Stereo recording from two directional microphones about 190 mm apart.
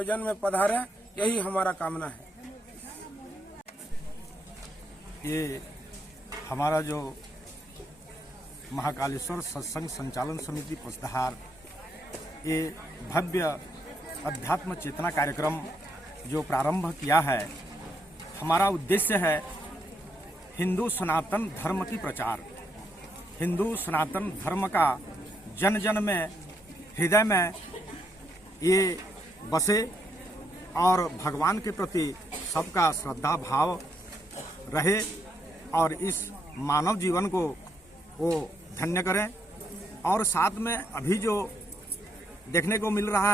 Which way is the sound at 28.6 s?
15° left (ahead or behind).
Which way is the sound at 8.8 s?
15° left (ahead or behind).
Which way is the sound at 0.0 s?
10° left (ahead or behind).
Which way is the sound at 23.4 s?
10° left (ahead or behind).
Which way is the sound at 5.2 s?
15° left (ahead or behind).